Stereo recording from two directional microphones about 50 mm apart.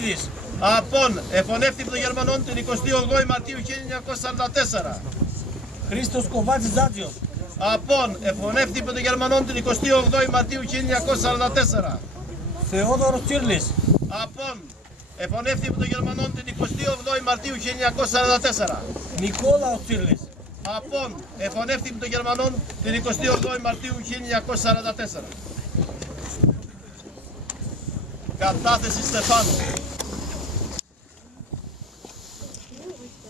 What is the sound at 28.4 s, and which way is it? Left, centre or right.
Speech, centre.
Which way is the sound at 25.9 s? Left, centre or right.
Centre.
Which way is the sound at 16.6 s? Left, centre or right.
Centre.